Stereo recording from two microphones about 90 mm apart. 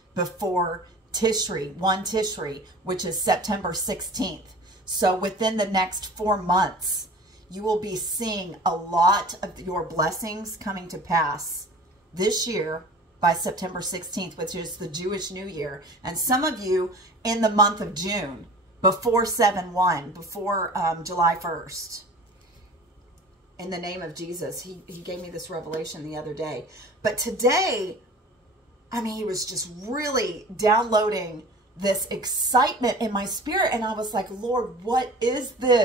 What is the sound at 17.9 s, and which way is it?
A woman's voice, 45° right (ahead or behind).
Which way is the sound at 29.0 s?
40° right (ahead or behind).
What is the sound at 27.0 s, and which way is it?
A woman's voice, 35° right (ahead or behind).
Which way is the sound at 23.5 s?
40° right (ahead or behind).